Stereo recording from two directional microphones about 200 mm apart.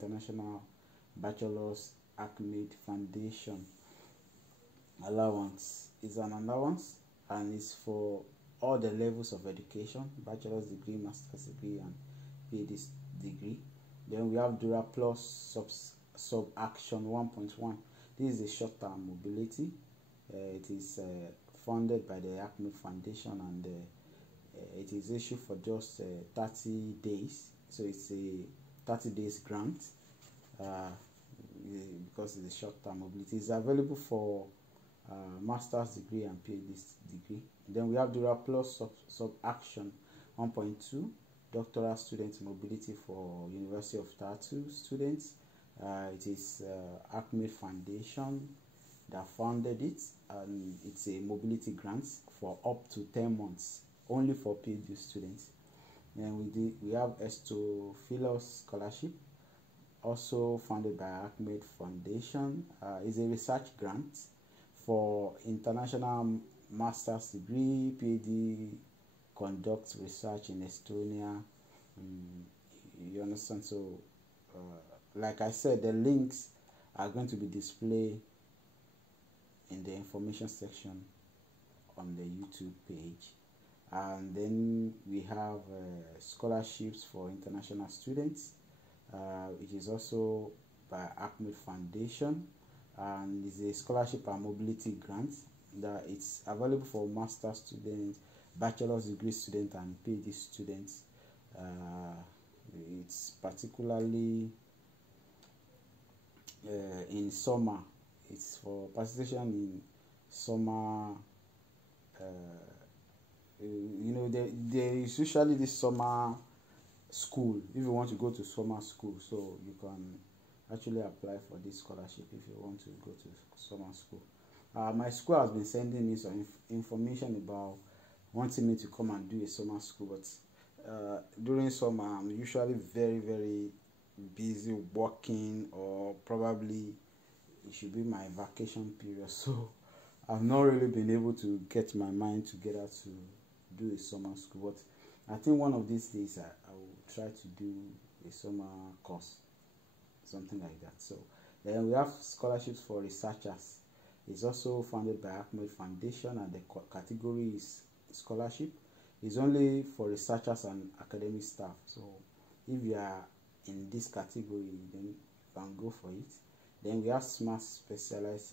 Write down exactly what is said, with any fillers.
International Bachelor's Ahmed Foundation allowance. Is an allowance and is for all the levels of education: bachelor's degree, master's degree, and PhD degree. Then we have Dura Plus sub sub action one point one. This is a short-term mobility. Uh, it is uh, funded by the Ahmed Foundation, and uh, uh, it is issued for just uh, thirty days. So it's a thirty days grant uh, because it's a short-term mobility. It's available for uh, master's degree and PhD degree. Then we have Dura Plus sub, sub action one point two, doctoral student mobility for University of Tartu students. Uh, it is uh, Ahmed Foundation that founded it, and it's a mobility grant for up to ten months, only for PhD students. And we did, we have Estofilos Scholarship, also funded by Ahmed Foundation. Uh, it's a research grant for international master's degree, PhD, conduct research in Estonia. Um, you understand? So, uh, like I said, the links are going to be displayed in the information section on the YouTube page. And then we have uh, scholarships for international students, uh, which is also by Ahmed Foundation, and is a scholarship and mobility grant that it's available for master's students, bachelor's degree students, and PhD students. Uh, it's particularly uh, in summer. It's for participation in summer. Uh, you know, there, there is usually this summer school if you want to go to summer school, so you can actually apply for this scholarship if you want to go to summer school. Uh, my school has been sending me some inf information about wanting me to come and do a summer school, but uh, during summer I'm usually very very busy working, or probably it should be my vacation period, so I've not really been able to get my mind together to do a summer school. But I think one of these days I, I will try to do a summer course, something like that. So then we have scholarships for researchers. It's also funded by Ahmed Foundation, and the category is scholarship. It's only for researchers and academic staff. So if you are in this category, then you can go for it. Then we have smart specialized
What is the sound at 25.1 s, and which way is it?
Speech, 15° right (ahead or behind).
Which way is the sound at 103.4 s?
15° right (ahead or behind).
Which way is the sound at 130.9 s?
Centre (ahead or behind).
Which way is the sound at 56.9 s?
10° right (ahead or behind).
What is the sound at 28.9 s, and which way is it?
Speech, 10° right (ahead or behind).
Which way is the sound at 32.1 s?
15° right (ahead or behind).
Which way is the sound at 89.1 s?
10° right (ahead or behind).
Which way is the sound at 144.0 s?
15° right (ahead or behind).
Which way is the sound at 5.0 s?
20° right (ahead or behind).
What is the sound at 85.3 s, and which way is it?
Speech, 15° right (ahead or behind).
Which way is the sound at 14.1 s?
15° right (ahead or behind).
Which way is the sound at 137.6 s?
15° right (ahead or behind).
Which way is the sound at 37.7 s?
15° right (ahead or behind).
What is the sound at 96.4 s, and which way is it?
Speech, 15° right (ahead or behind).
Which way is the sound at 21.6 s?
15° right (ahead or behind).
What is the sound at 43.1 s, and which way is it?
Speech, 10° right (ahead or behind).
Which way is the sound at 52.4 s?
10° right (ahead or behind).